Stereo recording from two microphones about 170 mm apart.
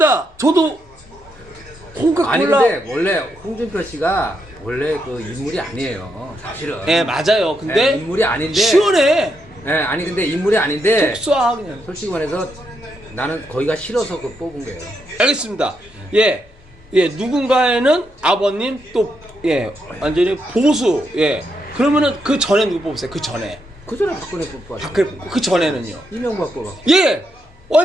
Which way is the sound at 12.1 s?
10° left (ahead or behind).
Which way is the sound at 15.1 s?
5° right (ahead or behind).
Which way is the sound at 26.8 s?
5° right (ahead or behind).